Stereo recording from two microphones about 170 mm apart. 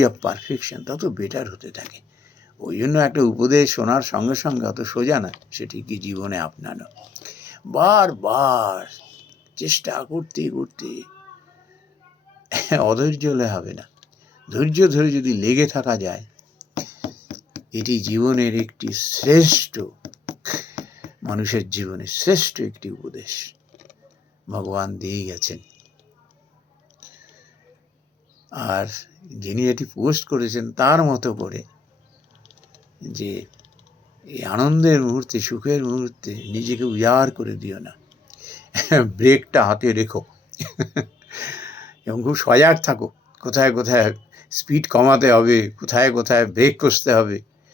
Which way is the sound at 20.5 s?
15° right (ahead or behind).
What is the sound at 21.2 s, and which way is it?
Speech, 15° right (ahead or behind).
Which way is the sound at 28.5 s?
15° right (ahead or behind).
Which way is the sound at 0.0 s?
15° right (ahead or behind).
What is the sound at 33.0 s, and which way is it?
Speech, 15° right (ahead or behind).